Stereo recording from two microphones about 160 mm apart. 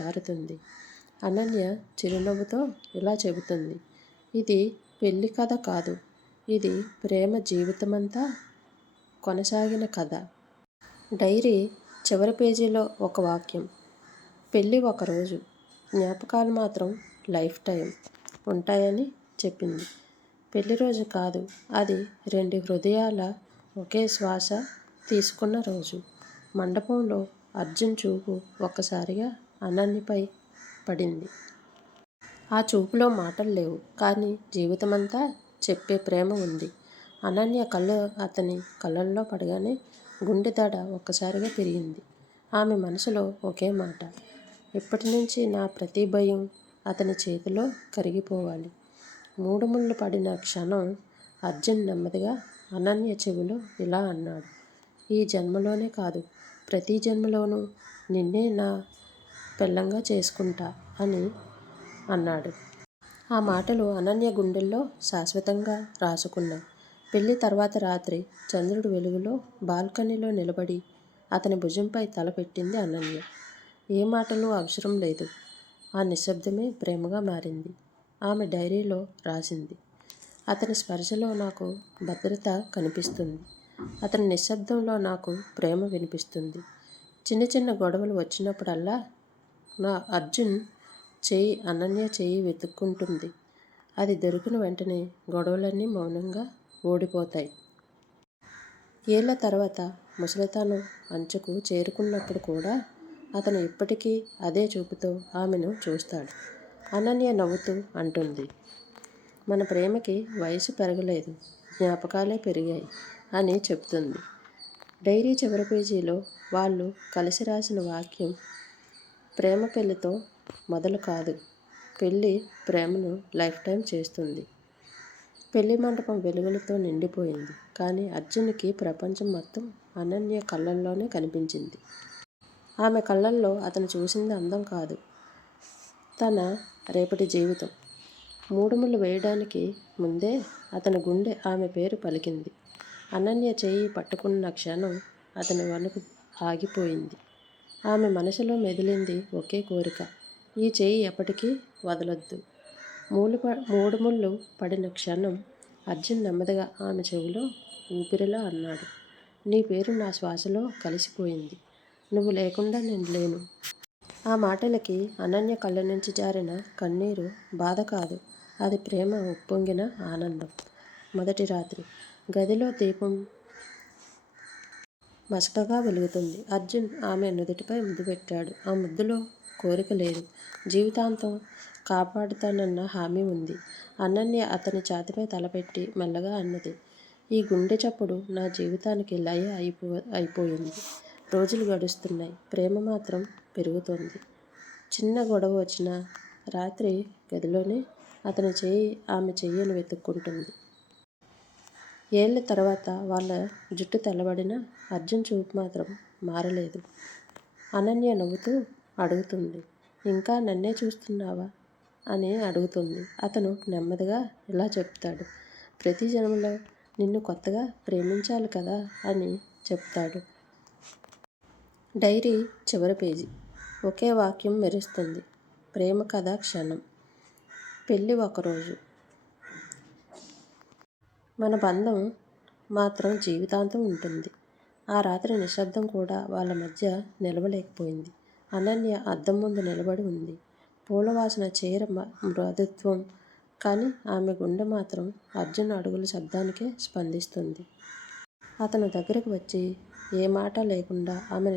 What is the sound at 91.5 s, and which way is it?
A woman's voice, 20° left (ahead or behind).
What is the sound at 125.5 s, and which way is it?
Speech, 20° left (ahead or behind).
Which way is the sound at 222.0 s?
15° left (ahead or behind).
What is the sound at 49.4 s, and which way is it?
A woman's voice, 15° left (ahead or behind).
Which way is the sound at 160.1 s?
10° left (ahead or behind).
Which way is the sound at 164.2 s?
15° left (ahead or behind).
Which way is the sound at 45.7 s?
20° left (ahead or behind).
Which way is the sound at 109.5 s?
15° left (ahead or behind).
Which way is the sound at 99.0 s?
20° left (ahead or behind).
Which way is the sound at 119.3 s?
15° left (ahead or behind).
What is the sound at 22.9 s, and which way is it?
A woman's voice, 15° left (ahead or behind).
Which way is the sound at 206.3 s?
10° left (ahead or behind).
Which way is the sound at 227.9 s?
15° left (ahead or behind).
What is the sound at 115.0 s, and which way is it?
Speech, 15° left (ahead or behind).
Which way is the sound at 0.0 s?
15° left (ahead or behind).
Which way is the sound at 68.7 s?
20° left (ahead or behind).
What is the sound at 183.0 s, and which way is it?
A woman's voice, 15° left (ahead or behind).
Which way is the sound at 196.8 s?
15° left (ahead or behind).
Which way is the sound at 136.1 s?
15° left (ahead or behind).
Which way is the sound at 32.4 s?
20° left (ahead or behind).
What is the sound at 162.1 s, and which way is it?
Speech, 15° left (ahead or behind).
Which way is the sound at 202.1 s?
15° left (ahead or behind).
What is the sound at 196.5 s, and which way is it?
Speech, centre (ahead or behind).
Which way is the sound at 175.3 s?
15° left (ahead or behind).